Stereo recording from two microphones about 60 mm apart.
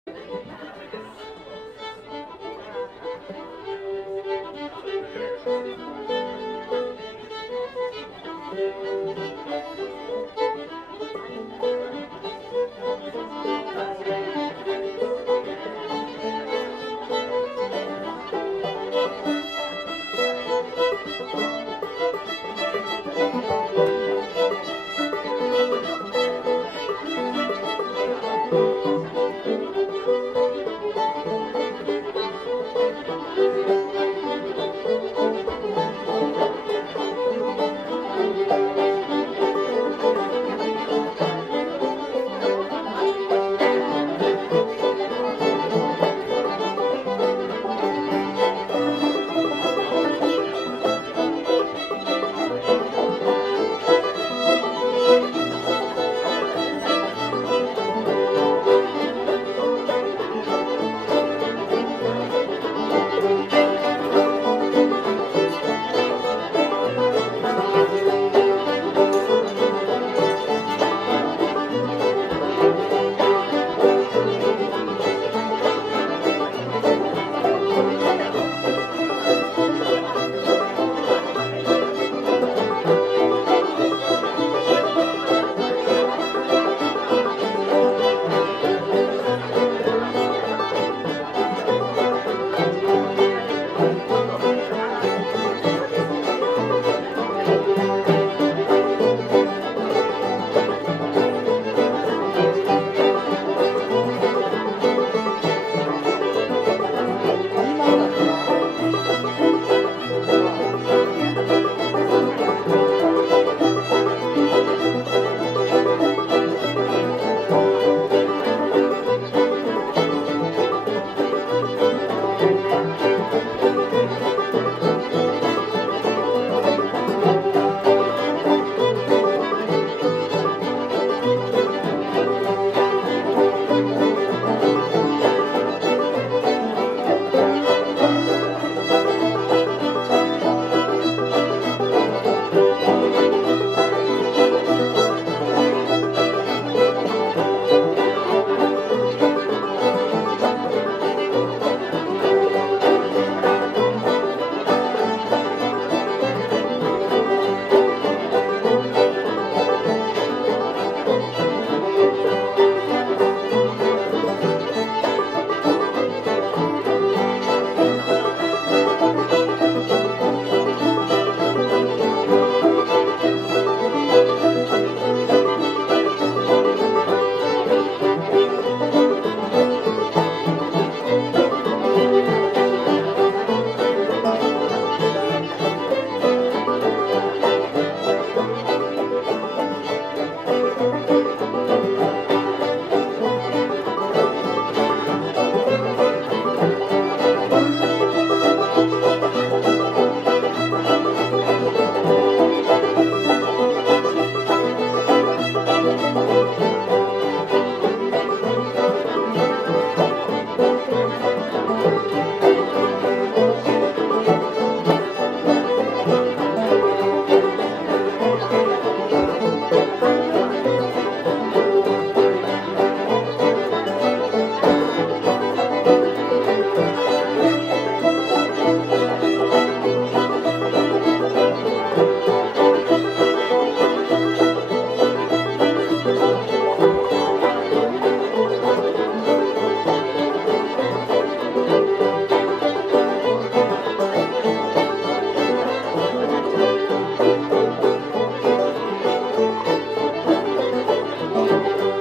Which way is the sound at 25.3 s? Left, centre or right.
Centre.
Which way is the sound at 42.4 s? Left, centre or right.
Centre.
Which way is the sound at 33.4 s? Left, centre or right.
Left.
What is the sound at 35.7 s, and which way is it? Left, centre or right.
Music, left.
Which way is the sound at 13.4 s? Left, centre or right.
Centre.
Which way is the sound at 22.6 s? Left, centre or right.
Left.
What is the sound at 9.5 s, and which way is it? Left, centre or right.
Music, left.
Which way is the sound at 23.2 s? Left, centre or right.
Left.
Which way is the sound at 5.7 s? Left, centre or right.
Centre.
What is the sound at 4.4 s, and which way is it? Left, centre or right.
Music, left.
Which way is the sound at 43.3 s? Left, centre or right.
Centre.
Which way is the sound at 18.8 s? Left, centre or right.
Left.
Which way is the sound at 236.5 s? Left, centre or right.
Centre.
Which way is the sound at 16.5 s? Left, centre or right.
Left.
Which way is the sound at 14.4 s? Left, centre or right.
Left.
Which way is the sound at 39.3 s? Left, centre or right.
Left.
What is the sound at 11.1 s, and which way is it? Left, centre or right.
Music, left.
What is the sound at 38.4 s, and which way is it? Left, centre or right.
Music, centre.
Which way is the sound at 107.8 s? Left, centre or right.
Left.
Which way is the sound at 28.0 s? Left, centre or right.
Left.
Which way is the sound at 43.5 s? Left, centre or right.
Centre.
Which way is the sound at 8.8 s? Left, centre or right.
Centre.